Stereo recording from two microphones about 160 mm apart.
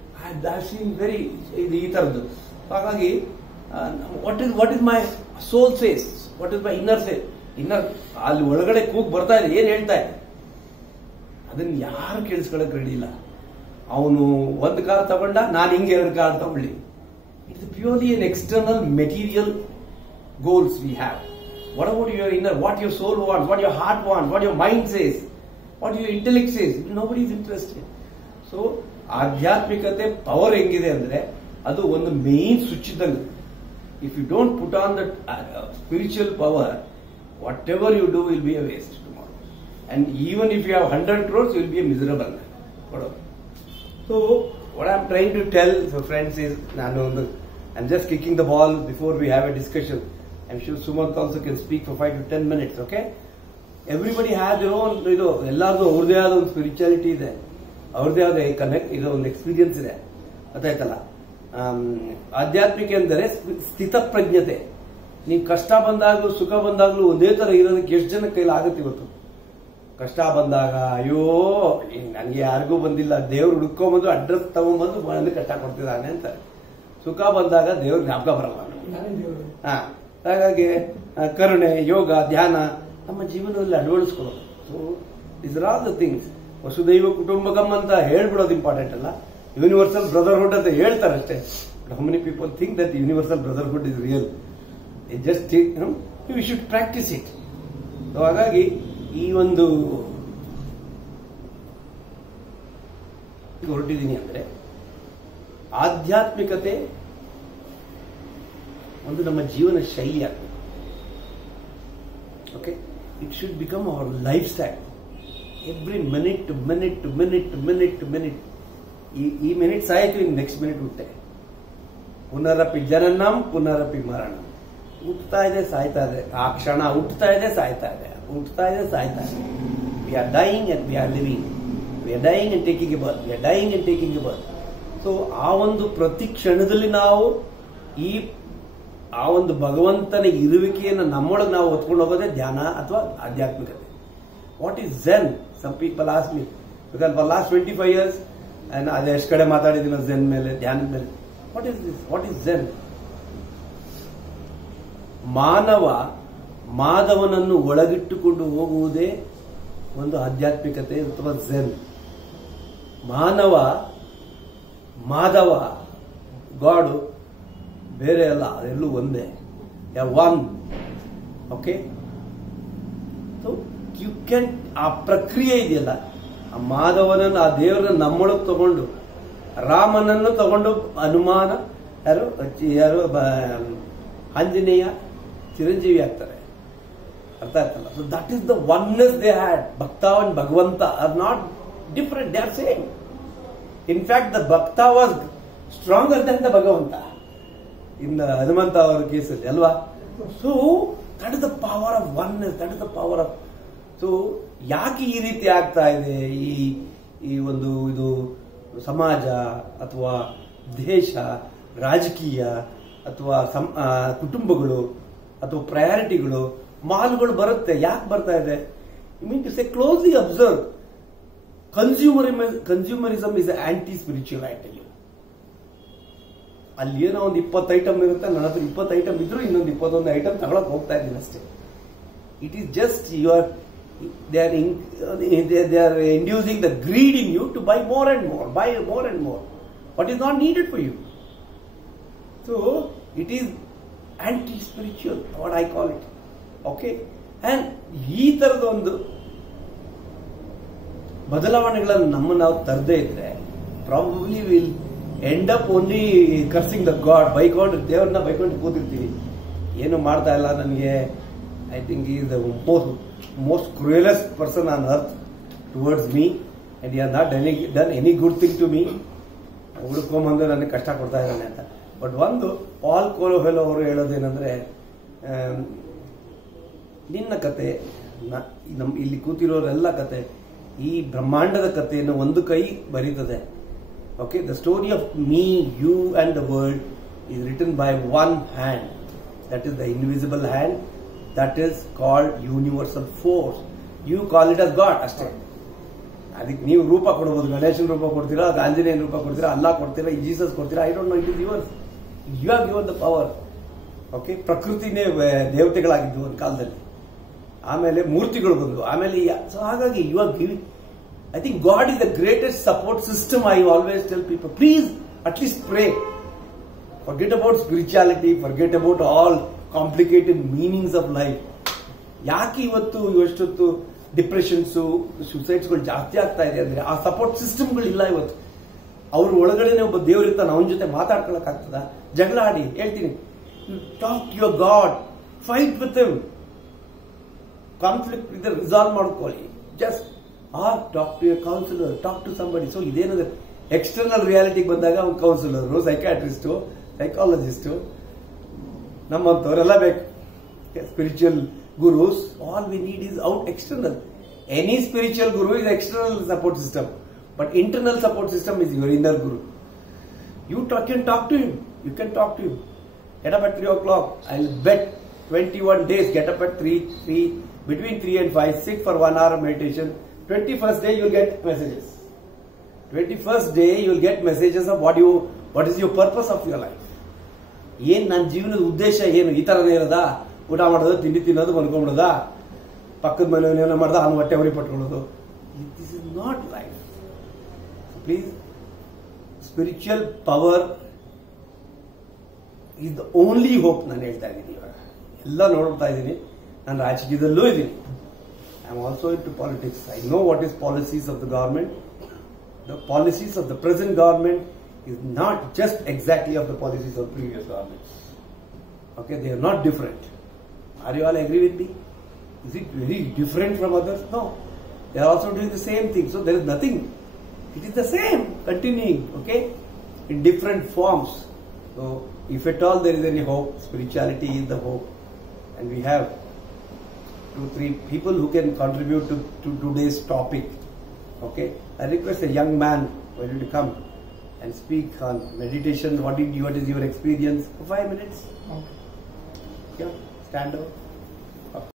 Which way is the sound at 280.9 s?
15° left (ahead or behind).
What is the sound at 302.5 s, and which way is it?
A man's voice, 10° left (ahead or behind).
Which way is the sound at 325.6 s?
10° left (ahead or behind).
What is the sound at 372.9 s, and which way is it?
A man's voice, 15° left (ahead or behind).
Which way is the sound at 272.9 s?
10° left (ahead or behind).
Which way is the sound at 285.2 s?
15° left (ahead or behind).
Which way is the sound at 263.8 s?
10° left (ahead or behind).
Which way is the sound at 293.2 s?
10° left (ahead or behind).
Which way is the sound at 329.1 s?
10° left (ahead or behind).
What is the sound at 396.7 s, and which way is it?
Speech, 15° left (ahead or behind).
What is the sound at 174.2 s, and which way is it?
A man's voice, 10° left (ahead or behind).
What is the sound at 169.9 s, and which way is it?
A man's voice, 10° left (ahead or behind).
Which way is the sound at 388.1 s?
15° left (ahead or behind).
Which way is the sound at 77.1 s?
10° left (ahead or behind).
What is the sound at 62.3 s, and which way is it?
A man's voice, 10° left (ahead or behind).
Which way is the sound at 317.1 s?
10° left (ahead or behind).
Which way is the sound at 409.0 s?
15° left (ahead or behind).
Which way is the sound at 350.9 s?
15° left (ahead or behind).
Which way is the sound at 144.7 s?
10° left (ahead or behind).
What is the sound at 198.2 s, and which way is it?
A man's voice, 10° left (ahead or behind).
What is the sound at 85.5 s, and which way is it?
A man's voice, 10° left (ahead or behind).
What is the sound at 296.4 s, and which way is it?
Speech, 15° left (ahead or behind).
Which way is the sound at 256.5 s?
10° left (ahead or behind).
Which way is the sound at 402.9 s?
15° left (ahead or behind).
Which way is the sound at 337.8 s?
15° left (ahead or behind).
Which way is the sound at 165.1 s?
10° left (ahead or behind).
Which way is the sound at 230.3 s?
10° left (ahead or behind).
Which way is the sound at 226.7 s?
10° left (ahead or behind).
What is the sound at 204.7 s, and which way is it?
A man's voice, 10° left (ahead or behind).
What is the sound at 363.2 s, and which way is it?
A man's voice, 10° left (ahead or behind).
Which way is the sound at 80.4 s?
10° left (ahead or behind).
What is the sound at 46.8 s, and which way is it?
A man's voice, 10° left (ahead or behind).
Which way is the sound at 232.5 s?
10° left (ahead or behind).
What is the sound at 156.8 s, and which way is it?
A man's voice, 10° left (ahead or behind).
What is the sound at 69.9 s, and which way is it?
A man's voice, 10° left (ahead or behind).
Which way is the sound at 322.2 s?
15° left (ahead or behind).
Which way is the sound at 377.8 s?
15° left (ahead or behind).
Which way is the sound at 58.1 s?
10° left (ahead or behind).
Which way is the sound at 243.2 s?
10° left (ahead or behind).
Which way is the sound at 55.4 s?
10° left (ahead or behind).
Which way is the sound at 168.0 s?
10° left (ahead or behind).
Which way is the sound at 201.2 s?
10° left (ahead or behind).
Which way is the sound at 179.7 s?
10° left (ahead or behind).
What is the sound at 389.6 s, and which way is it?
A man's voice, 15° left (ahead or behind).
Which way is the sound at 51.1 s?
10° left (ahead or behind).